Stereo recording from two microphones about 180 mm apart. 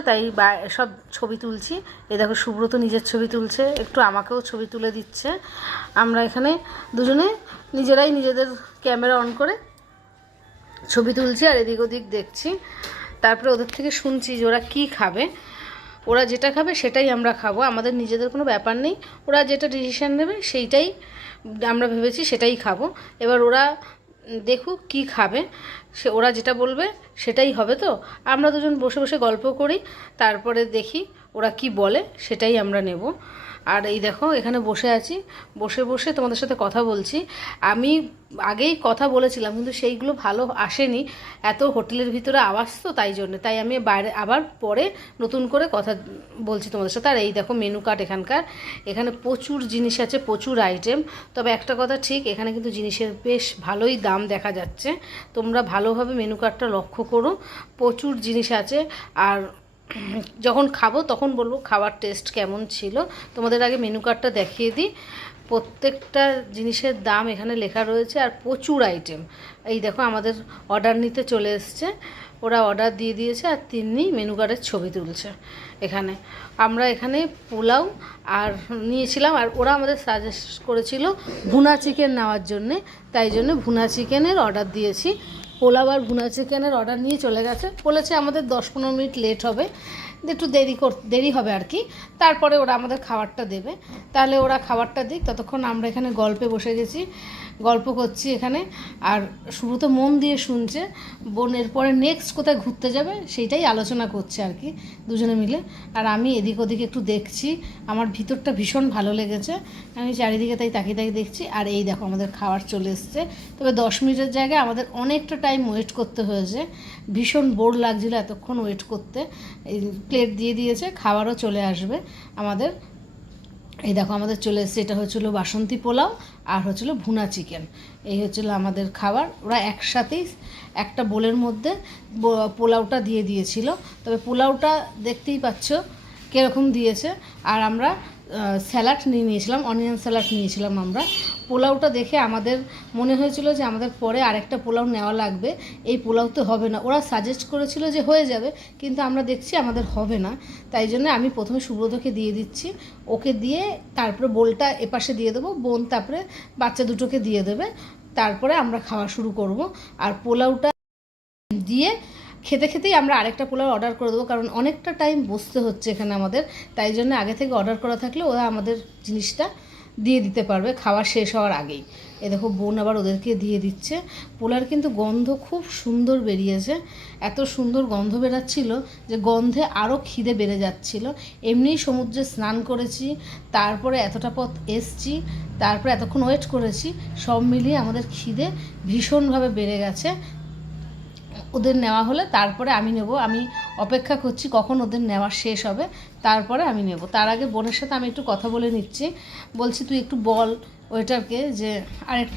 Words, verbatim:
তাই সব ছবি তুলছি। এই দেখো সুব্রত নিজের ছবি তুলছে, একটু আমাকেও ছবি তুলে দিচ্ছে। আমরা এখানে দুজনে নিজেরাই নিজেদের ক্যামেরা অন করে ছবি তুলছি আর এদিক ওদিক দেখছি। তারপরে ওদের থেকে শুনছি যে ওরা কী খাবে, ওরা যেটা খাবে সেটাই আমরা খাবো, আমাদের নিজেদের কোনো ব্যাপার নেই। ওরা যেটা ডিসিশান নেবে সেইটাই আমরা ভেবেছি সেটাই খাবো। এবার ওরা দেখুক কী খাবে, সে ওরা যেটা বলবে সেটাই হবে। তো আমরা দুজন বসে বসে গল্প করি, তারপরে দেখি ওরা কি বলে সেটাই আমরা নেব। আর এই দেখো এখানে বসে আছি, বসে বসে তোমাদের সাথে কথা বলছি। আমি আগেই কথা বলেছিলাম কিন্তু সেইগুলো ভালো আসেনি, এত হোটেলের ভিতরে আওয়াজ তো তাই জন্য, তাই আমি বাইরে আবার পরে নতুন করে কথা বলছি তোমাদের সাথে। আর এই দেখো মেনু কার্ড এখানকার, এখানে প্রচুর জিনিস আছে, প্রচুর আইটেম। তবে একটা কথা ঠিক, এখানে কিন্তু জিনিসের বেশ ভালোই দাম দেখা যাচ্ছে। তোমরা ভালোভাবে মেনু কার্ডটা লক্ষ্য করো, প্রচুর জিনিস আছে। আর যখন খাবো তখন বলবো খাবার টেস্ট কেমন ছিল। তোমাদের আগে মেনু কার্ডটা দেখিয়ে দিই। প্রত্যেকটা জিনিসের দাম এখানে লেখা রয়েছে আর প্রচুর আইটেম। এই দেখো আমাদের অর্ডার নিতে চলে এসছে, ওরা অর্ডার দিয়ে দিয়েছে আর তিনি মেনু কার্ডের ছবি তুলছে। এখানে আমরা এখানে পোলাও আর নিয়েছিলাম, আর ওরা আমাদের সাজেস্ট করেছিল ভুনা চিকেন নেওয়ার জন্যে, তাই জন্য ভুনা চিকেনের অর্ডার দিয়েছি। পোলাও আর ভুনা চিকেনের অর্ডার নিয়ে চলে গেছে, বলেছে আমাদের দশ পনেরো মিনিট লেট হবে, একটু দেরি কর দেরি হবে আর কি, তারপরে ওরা আমাদের খাবারটা দেবে। তাহলে ওরা খাবারটা দিক, ততক্ষণ আমরা এখানে গল্পে বসে গেছি, গল্প করছি এখানে। আর শুরু তো মন দিয়ে শুনছে, বোনের পরে নেক্সট কোথায় ঘুরতে যাবে সেইটাই আলোচনা করছে আর কি দুজনে মিলে। আর আমি এদিক ওদিক একটু দেখছি, আমার ভিতরটা ভীষণ ভালো লেগেছে, আমি চারিদিকে তাই তাকিয়ে তাকিয়ে দেখছি। আর এই দেখো আমাদের খাবার চলে এসছে। তবে দশ মিনিটের জায়গায় আমাদের অনেকটা টাইম ওয়েট করতে হয়েছে, ভীষণ বোর লাগছিলো এতক্ষণ ওয়েট করতে। এই প্লেট দিয়ে দিয়েছে, খাবারও চলে আসবে আমাদের। এই দেখো আমাদের চলে এসেছে, এটা হচ্ছিলো বাসন্তী পোলাও আর হচ্ছিলো ভুনা চিকেন, এই হচ্ছিলো আমাদের খাবার। ওরা একসাথেই একটা বোলের মধ্যে পোলাওটা দিয়ে দিয়েছিল। তবে পোলাওটা দেখতেই পাচ্ছ কীরকম দিয়েছে। আর আমরা স্যালাড নিয়ে নিয়েছিলাম, অনিয়ন স্যালাড নিয়েছিলাম আমরা। পোলাওটা দেখে আমাদের মনে হয়েছিল যে আমাদের পরে আরেকটা পোলাও নেওয়া লাগবে, এই পোলাও তো হবে না। ওরা সাজেস্ট করেছিল যে হয়ে যাবে, কিন্তু আমরা দেখছি আমাদের হবে না। তাই জন্য আমি প্রথমে সুব্রতকে দিয়ে দিচ্ছি, ওকে দিয়ে তারপরে বোলটা এপাশে দিয়ে দেবো, বোন তারপরে বাচ্চা দুটোকে দিয়ে দেবে, তারপরে আমরা খাওয়া শুরু করব। আর পোলাওটা দিয়ে খেতে খেতেই আমরা আরেকটা পোলাও অর্ডার করে দেবো, কারণ অনেকটা টাইম বসতে হচ্ছে এখানে আমাদের। তাই জন্য আগে থেকে অর্ডার করা থাকলে ওরা আমাদের জিনিসটা দিয়ে দিতে পারবে খাওয়া শেষ হওয়ার আগেই। এ দেখো বোন আবার ওদেরকে দিয়ে দিচ্ছে। পোলার কিন্তু গন্ধ খুব সুন্দর বেরিয়েছে, এত সুন্দর গন্ধ বেরাচ্ছিল যে গন্ধে আরও খিদে বেড়ে যাচ্ছিল। এমনিই সমুদ্রে স্নান করেছি, তারপরে এতটা পথ এসছি, তারপরে এতক্ষণ ওয়েট করেছি, সব মিলিয়ে আমাদের খিদে ভীষণভাবে বেড়ে গেছে। ওদের নেওয়া হলে তারপরে আমি নেব, আমি অপেক্ষা করছি কখন ওদের নেওয়া শেষ হবে, তারপরে আমি নেব। তার আগে বোনের সাথে আমি একটু কথা বলে নিচ্ছি, বলছি তুই একটু বল ওয়েটারকে যে আরেকটা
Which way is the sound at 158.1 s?
Centre (ahead or behind).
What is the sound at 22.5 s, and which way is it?
A woman's voice, 5° left (ahead or behind).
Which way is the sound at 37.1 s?
Centre (ahead or behind).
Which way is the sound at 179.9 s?
Centre (ahead or behind).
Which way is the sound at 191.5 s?
Centre (ahead or behind).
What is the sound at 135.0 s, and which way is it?
A woman's voice, centre (ahead or behind).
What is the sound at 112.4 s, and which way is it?
A woman's voice, centre (ahead or behind).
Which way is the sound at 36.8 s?
25° right (ahead or behind).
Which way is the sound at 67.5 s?
Centre (ahead or behind).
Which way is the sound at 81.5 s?
10° right (ahead or behind).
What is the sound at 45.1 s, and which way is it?
A woman's voice, 5° left (ahead or behind).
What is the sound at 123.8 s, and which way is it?
A woman's voice, centre (ahead or behind).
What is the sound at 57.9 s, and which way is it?
A woman's voice, 5° left (ahead or behind).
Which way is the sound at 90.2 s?
Centre (ahead or behind).